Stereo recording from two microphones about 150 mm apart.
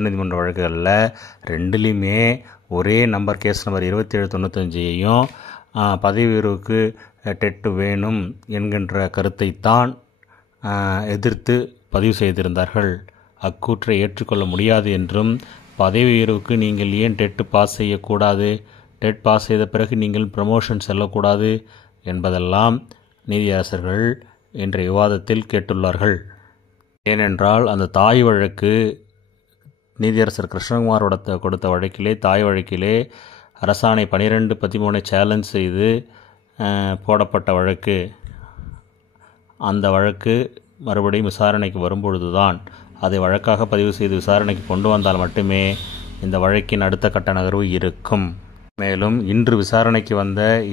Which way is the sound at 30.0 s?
30° left (ahead or behind).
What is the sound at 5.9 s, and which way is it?
Speech, 30° left (ahead or behind).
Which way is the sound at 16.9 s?
45° left (ahead or behind).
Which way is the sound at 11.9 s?
50° left (ahead or behind).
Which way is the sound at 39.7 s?
50° left (ahead or behind).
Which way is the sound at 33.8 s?
40° left (ahead or behind).